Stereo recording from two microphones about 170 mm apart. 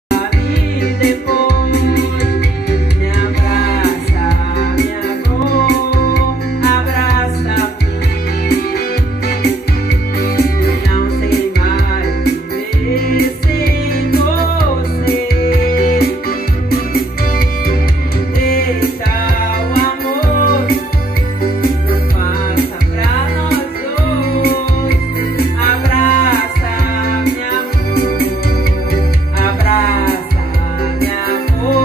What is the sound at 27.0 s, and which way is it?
Music, 65° left (ahead or behind).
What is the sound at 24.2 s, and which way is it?
Music, 65° left (ahead or behind).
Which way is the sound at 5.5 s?
70° left (ahead or behind).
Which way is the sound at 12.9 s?
65° left (ahead or behind).